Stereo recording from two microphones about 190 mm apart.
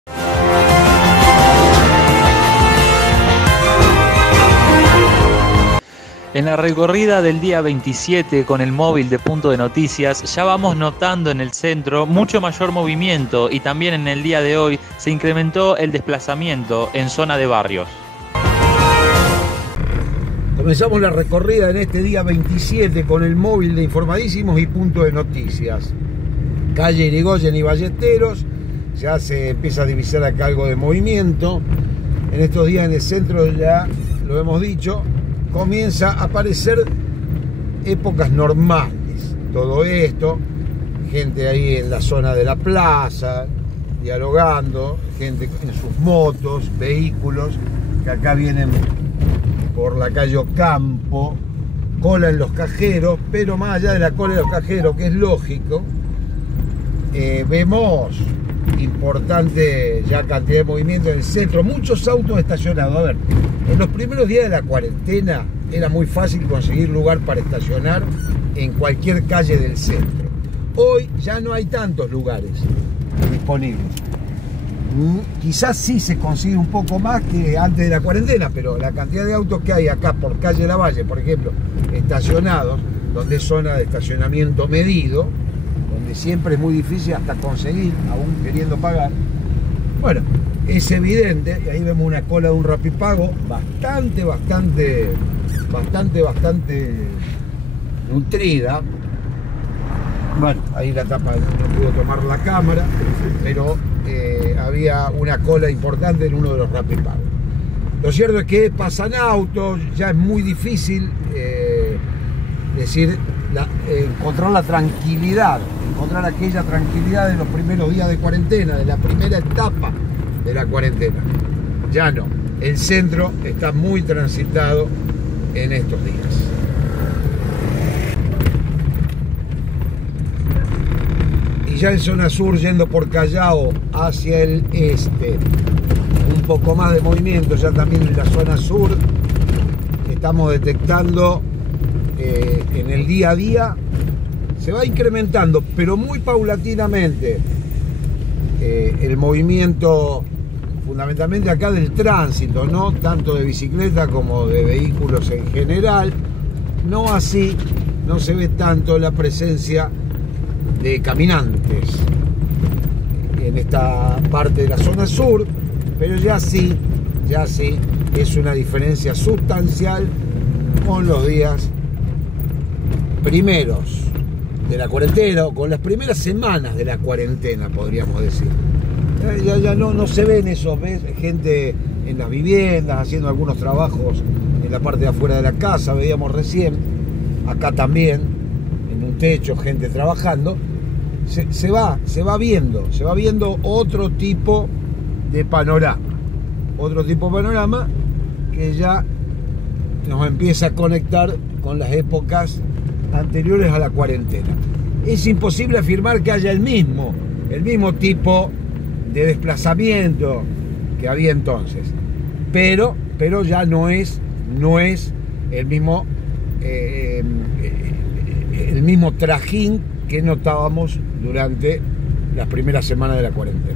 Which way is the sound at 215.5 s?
50° right (ahead or behind).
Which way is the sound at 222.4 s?
45° right (ahead or behind).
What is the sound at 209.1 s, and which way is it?
Speech, 50° right (ahead or behind).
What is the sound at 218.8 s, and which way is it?
Speech, 35° right (ahead or behind).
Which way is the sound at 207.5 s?
50° right (ahead or behind).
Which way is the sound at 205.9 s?
65° right (ahead or behind).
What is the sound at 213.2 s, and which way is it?
Speech, 50° right (ahead or behind).